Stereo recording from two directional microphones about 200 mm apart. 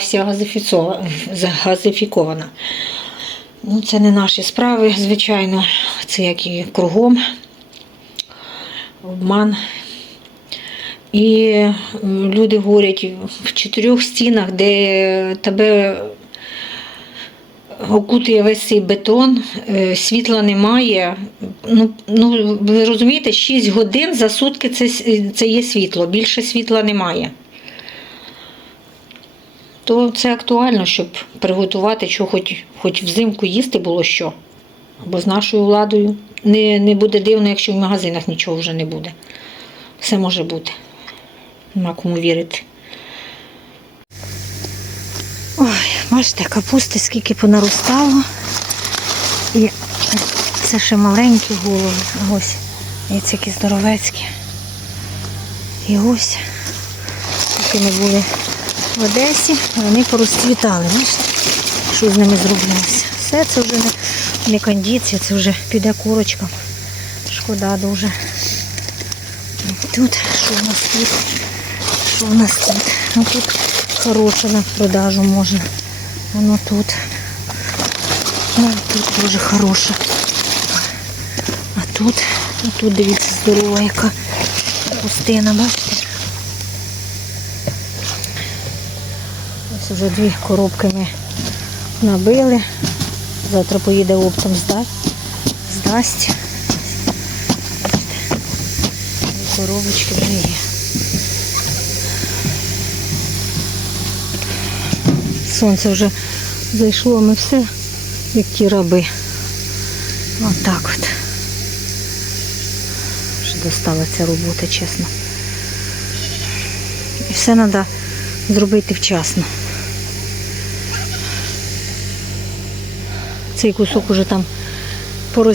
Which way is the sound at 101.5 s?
55° left (ahead or behind).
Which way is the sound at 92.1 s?
15° left (ahead or behind).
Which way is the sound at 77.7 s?
15° left (ahead or behind).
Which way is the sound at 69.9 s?
15° left (ahead or behind).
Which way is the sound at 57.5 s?
30° left (ahead or behind).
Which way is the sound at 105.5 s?
Centre (ahead or behind).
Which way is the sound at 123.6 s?
Centre (ahead or behind).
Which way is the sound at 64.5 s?
Centre (ahead or behind).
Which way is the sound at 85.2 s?
Centre (ahead or behind).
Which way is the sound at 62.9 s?
20° left (ahead or behind).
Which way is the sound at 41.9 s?
5° left (ahead or behind).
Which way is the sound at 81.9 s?
25° left (ahead or behind).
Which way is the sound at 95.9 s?
15° left (ahead or behind).